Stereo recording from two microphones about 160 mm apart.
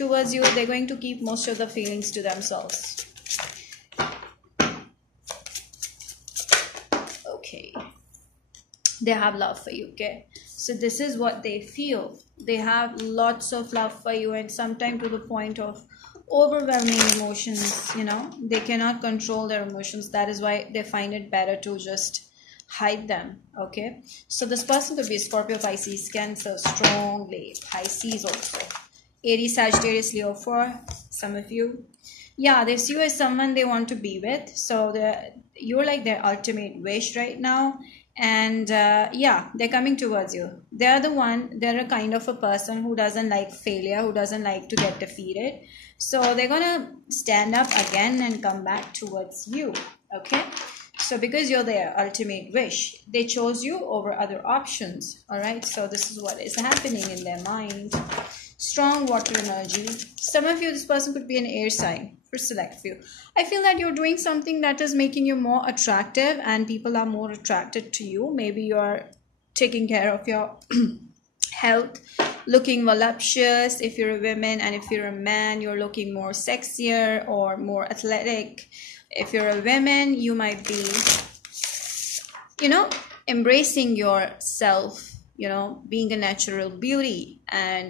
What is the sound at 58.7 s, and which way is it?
A woman's voice, 60° left (ahead or behind).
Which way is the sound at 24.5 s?
50° left (ahead or behind).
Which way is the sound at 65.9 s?
60° left (ahead or behind).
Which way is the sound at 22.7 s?
55° left (ahead or behind).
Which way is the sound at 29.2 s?
60° left (ahead or behind).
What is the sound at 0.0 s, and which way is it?
Speech, 55° left (ahead or behind).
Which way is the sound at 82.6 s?
65° left (ahead or behind).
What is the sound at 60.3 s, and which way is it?
A woman's voice, 55° left (ahead or behind).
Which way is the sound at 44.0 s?
60° left (ahead or behind).